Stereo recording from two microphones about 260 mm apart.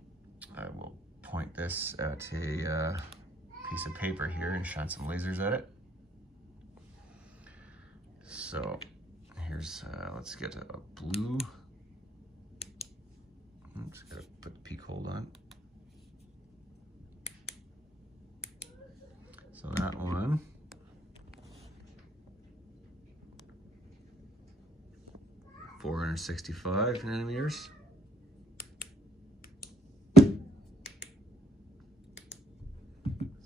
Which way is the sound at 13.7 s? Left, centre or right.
Centre.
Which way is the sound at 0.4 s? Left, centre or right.
Centre.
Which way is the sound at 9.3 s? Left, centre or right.
Centre.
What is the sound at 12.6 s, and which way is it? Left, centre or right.
Scissors, left.